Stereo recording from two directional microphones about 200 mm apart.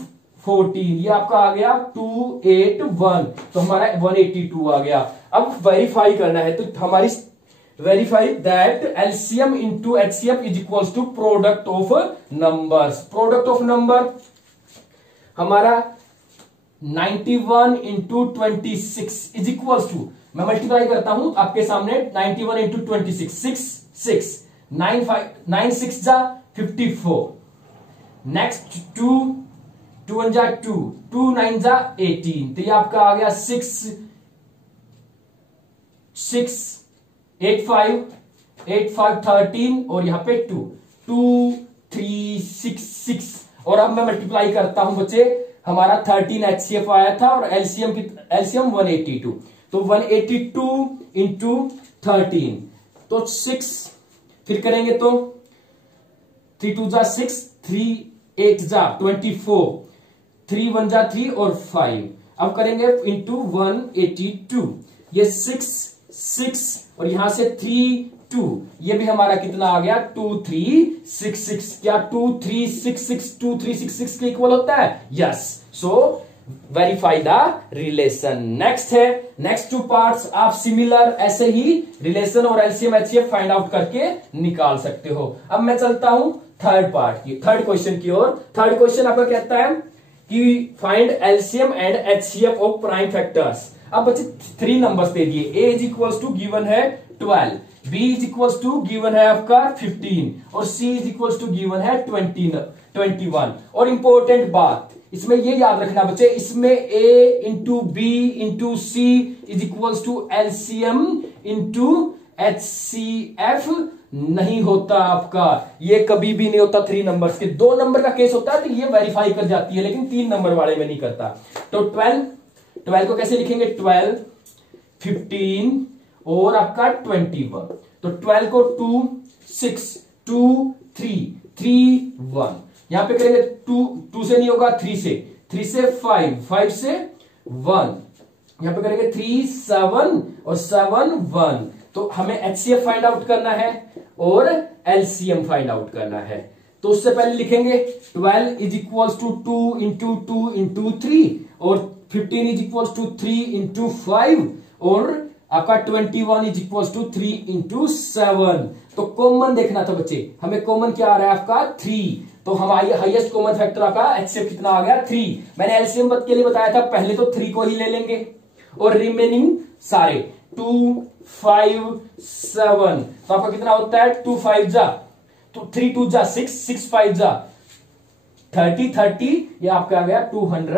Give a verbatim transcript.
Fourteen, ये आपका आ गया टू एट वन, तो हमारा वन एटी टू आ गया। अब वेरीफाई करना है, तो हमारी verify that LCM into HCF is equals to product of numbers. Product of number हमारा ninety one into twenty six is equals to, मैं मल्टीप्लाई करता हूं आपके सामने, ninety one into twenty six, six six nine five nine six जा fifty four, next to to one जा to, to nine जा eighteen, तो ये आपका आ गया six six eight five eight five thirteen और यहां पे to to three six six. और अब मैं मल्टीप्लाई करता हूं बच्चे, हमारा थर्टीन एचसीएफ आया था और एलसीएम की एलसीएम वन एटी टू, तो one eighty two into thirteen, तो सिक्स, फिर करेंगे तो थ्री टू जा सिक्स, थ्री एट जा ट्वेंटी फोर, थ्री वन जा थ्री और फाइव, अब करेंगे इंटू वन एटी टू, ये सिक्स सिक्स और यहां से थ्री टू, ये भी हमारा कितना आ गया टू थ्री सिक्स सिक्स। क्या to three six six to three six six के इक्वल होता है? Yes, so verify the relation. Next है, next two parts of similar, ऐसे ही रिलेशन और एलसीएम एचसीएफ फाइंड आउट करके निकाल सकते हो। अब मैं चलता हूं थर्ड पार्ट की, थर्ड क्वेश्चन की ओर। थर्ड क्वेश्चन आपका कहता है कि find LCM and HCF of prime factors. अब बच्चे थ्री नंबर्स दे दिए, ए इज इक्वल्स टू गिवन है twelve, B is equals to given है आपका फिफ्टीन और सी इज इक्वल्स टू गिवन है ट्वेंटी ट्वेंटी वन। और इंपॉर्टेंट बात इसमें ये याद रखना बच्चे, इसमें ए into B into C is equals to LCM into HCF नहीं होता आपका, ये कभी भी नहीं होता। थ्री नंबर्स के दो नंबर का केस होता है तो ये वेरीफाई कर जाती है, लेकिन तीन नंबर वाले में नहीं करता। तो ट्वेल्व, ट्वेल्व को कैसे लिखेंगे? ट्वेल्व, फिफ्टीन और आपका ट्वेंटी वन। तो ट्वेल्व को to six to three three one, यहां पे करेंगे टू, टू से नहीं होगा, थ्री से, थ्री से फाइव, फाइव से वन, यहां पे करेंगे थ्री सेवन और सेवन वन। तो हमें एचसीएफ फाइंड आउट करना है और एलसीएम फाइंड आउट करना है। तो उससे पहले लिखेंगे twelve is equals to two into two into three और fifteen is equals to three into five और आपका twenty one is equals to three into seven. तो कॉमन देखना था बच्चे, हमें कॉमन क्या आ रहा है आपका थ्री, तो हमारी हाईएस्ट कॉमन फैक्टर का एचसीएफ कितना आ गया? थ्री। मैंने एलसीएम के लिए बताया था पहले तो थ्री को ही ले लेंगे और रिमेनिंग सारे टू फाइव सेवन, तो आपका कितना होता है? टू फाइव जा तो थ्री टू जा सिक्स, सिक्स फाइव जा थर्टी, थर्टी, ये आपका आ गया टू हंड्रेड।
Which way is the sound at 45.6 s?
10° left (ahead or behind).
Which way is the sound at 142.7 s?
5° left (ahead or behind).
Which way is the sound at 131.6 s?
5° left (ahead or behind).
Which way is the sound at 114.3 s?
Centre (ahead or behind).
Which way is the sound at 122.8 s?
5° left (ahead or behind).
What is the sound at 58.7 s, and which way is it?
Speech, 20° left (ahead or behind).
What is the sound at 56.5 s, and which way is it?
Speech, 20° left (ahead or behind).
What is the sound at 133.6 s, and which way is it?
Speech, centre (ahead or behind).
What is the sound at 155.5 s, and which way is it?
A man's voice, 20° left (ahead or behind).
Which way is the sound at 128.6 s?
5° left (ahead or behind).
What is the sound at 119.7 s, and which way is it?
Speech, 5° left (ahead or behind).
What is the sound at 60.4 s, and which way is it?
Speech, 20° left (ahead or behind).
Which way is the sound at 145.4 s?
5° left (ahead or behind).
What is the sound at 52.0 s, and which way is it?
Speech, 20° left (ahead or behind).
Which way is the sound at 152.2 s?
20° left (ahead or behind).